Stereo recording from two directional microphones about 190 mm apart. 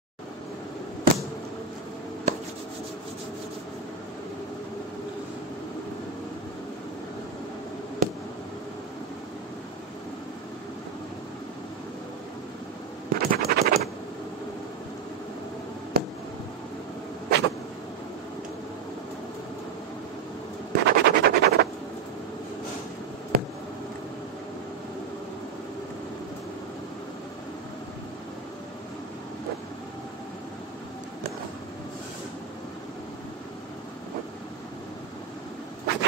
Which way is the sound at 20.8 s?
55° right (ahead or behind).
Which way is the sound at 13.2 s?
55° right (ahead or behind).